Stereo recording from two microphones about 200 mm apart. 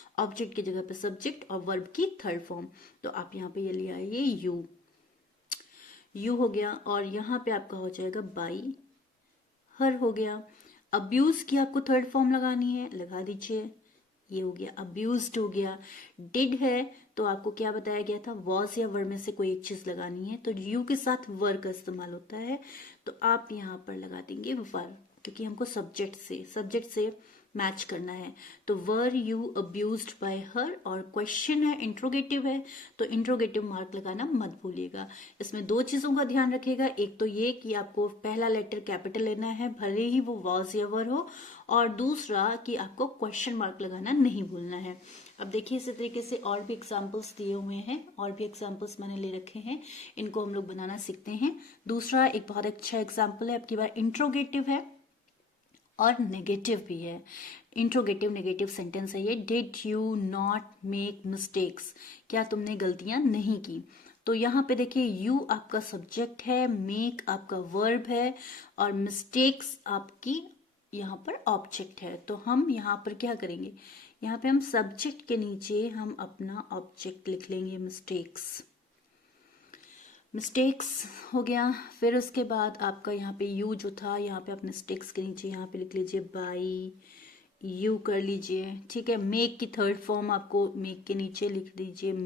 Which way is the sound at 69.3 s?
40° left (ahead or behind).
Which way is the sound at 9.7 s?
40° left (ahead or behind).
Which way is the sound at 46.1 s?
30° left (ahead or behind).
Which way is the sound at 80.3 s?
40° left (ahead or behind).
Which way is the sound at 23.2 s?
45° left (ahead or behind).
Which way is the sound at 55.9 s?
40° left (ahead or behind).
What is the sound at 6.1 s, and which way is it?
Speech, 45° left (ahead or behind).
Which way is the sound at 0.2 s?
40° left (ahead or behind).